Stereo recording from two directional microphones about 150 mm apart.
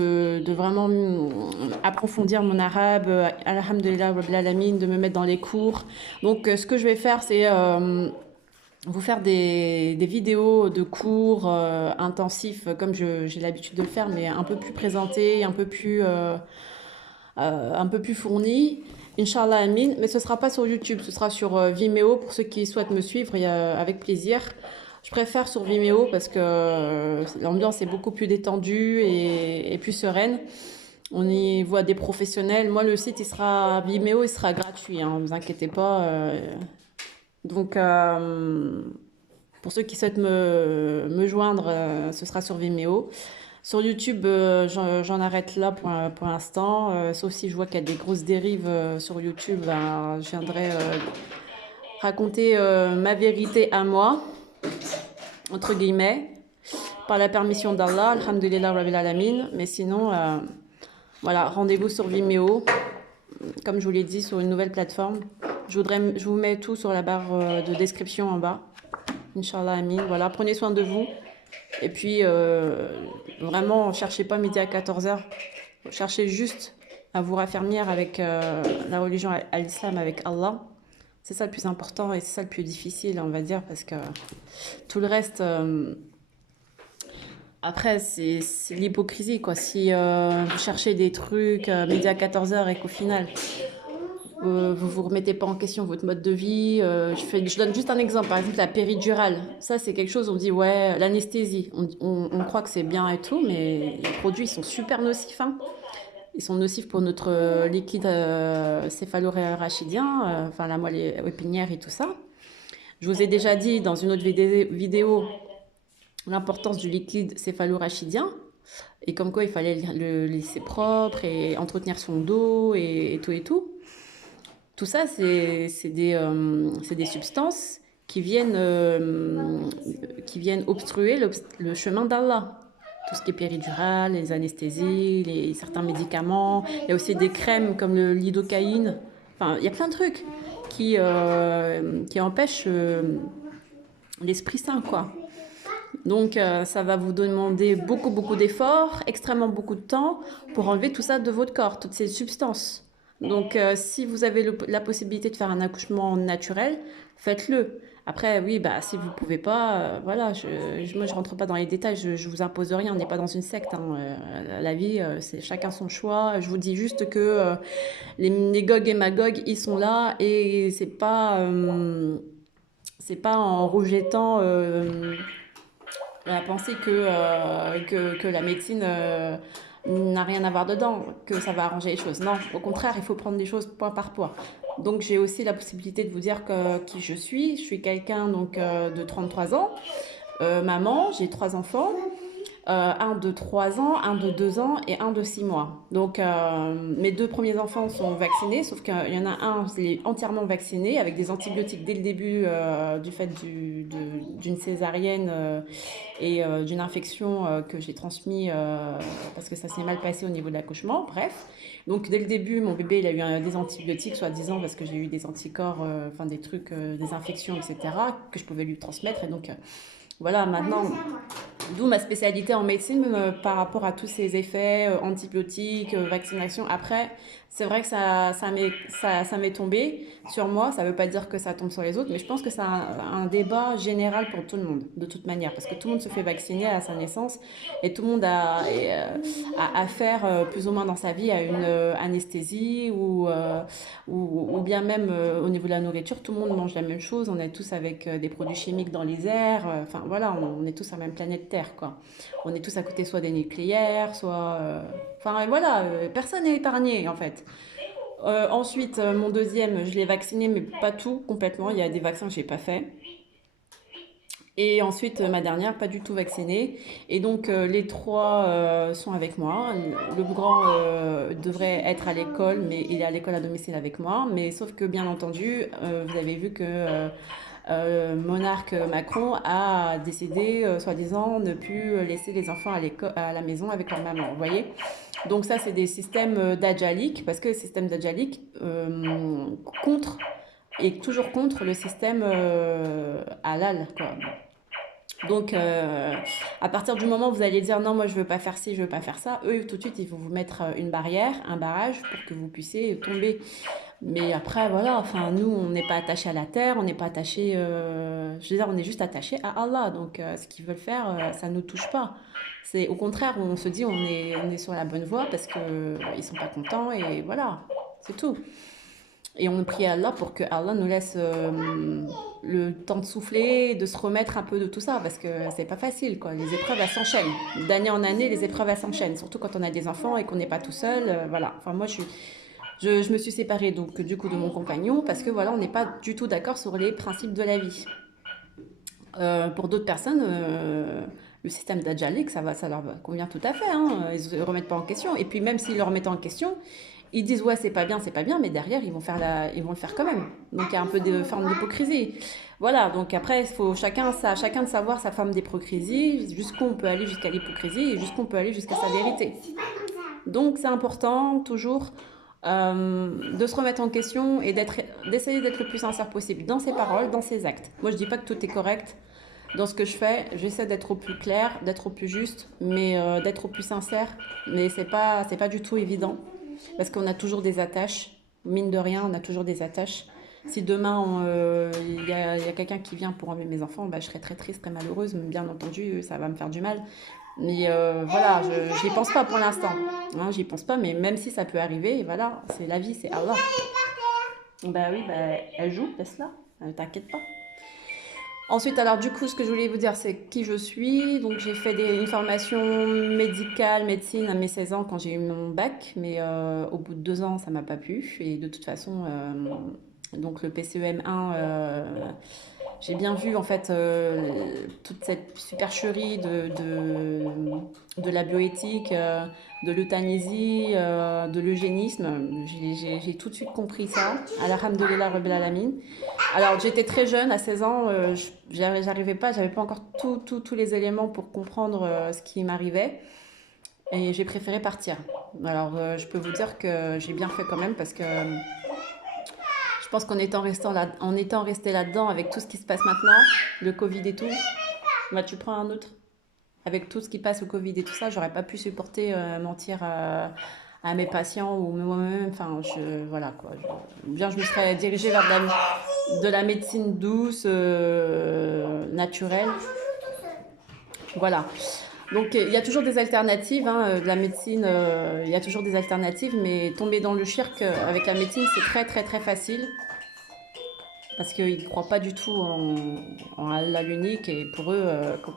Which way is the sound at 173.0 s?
35° right (ahead or behind).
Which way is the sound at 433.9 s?
30° right (ahead or behind).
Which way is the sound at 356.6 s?
30° right (ahead or behind).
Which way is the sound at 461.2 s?
30° right (ahead or behind).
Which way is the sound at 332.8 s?
30° right (ahead or behind).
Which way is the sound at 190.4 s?
30° right (ahead or behind).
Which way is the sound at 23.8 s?
35° right (ahead or behind).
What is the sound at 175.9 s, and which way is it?
Speech, 40° right (ahead or behind).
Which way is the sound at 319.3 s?
30° right (ahead or behind).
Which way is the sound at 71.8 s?
30° right (ahead or behind).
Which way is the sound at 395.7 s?
50° right (ahead or behind).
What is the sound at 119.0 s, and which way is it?
A woman's voice, 25° right (ahead or behind).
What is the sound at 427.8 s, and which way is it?
Speech, 30° right (ahead or behind).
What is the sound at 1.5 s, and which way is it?
Speech, 40° right (ahead or behind).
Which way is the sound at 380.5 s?
25° right (ahead or behind).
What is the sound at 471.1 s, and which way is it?
Speech, 30° right (ahead or behind).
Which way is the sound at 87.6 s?
40° right (ahead or behind).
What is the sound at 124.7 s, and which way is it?
A woman's voice, 30° right (ahead or behind).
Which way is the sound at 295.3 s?
35° right (ahead or behind).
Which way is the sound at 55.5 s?
35° right (ahead or behind).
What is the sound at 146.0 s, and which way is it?
Speech, 30° right (ahead or behind).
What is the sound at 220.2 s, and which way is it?
A woman's voice, 35° right (ahead or behind).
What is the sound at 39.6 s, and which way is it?
Speech, 40° right (ahead or behind).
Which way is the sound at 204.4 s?
35° right (ahead or behind).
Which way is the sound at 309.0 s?
30° right (ahead or behind).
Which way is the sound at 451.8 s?
25° right (ahead or behind).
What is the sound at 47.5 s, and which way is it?
Speech, 35° right (ahead or behind).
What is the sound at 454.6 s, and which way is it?
Speech, 30° right (ahead or behind).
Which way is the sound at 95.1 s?
30° right (ahead or behind).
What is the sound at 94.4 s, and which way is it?
A woman's voice, 30° right (ahead or behind).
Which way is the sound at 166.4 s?
30° right (ahead or behind).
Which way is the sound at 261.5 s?
35° right (ahead or behind).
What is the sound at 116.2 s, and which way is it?
Speech, 30° right (ahead or behind).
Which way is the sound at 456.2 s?
25° right (ahead or behind).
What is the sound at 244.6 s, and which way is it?
Speech, 30° right (ahead or behind).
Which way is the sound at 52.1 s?
25° right (ahead or behind).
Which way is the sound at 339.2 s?
30° right (ahead or behind).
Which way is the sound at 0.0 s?
35° right (ahead or behind).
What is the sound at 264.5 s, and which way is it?
Speech, 40° right (ahead or behind).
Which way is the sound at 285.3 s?
30° right (ahead or behind).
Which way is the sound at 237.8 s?
30° right (ahead or behind).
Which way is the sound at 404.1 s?
30° right (ahead or behind).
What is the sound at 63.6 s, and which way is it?
Speech, 30° right (ahead or behind).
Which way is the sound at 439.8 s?
25° right (ahead or behind).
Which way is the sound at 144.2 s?
35° right (ahead or behind).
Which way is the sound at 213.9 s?
30° right (ahead or behind).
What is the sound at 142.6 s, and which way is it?
Speech, 30° right (ahead or behind).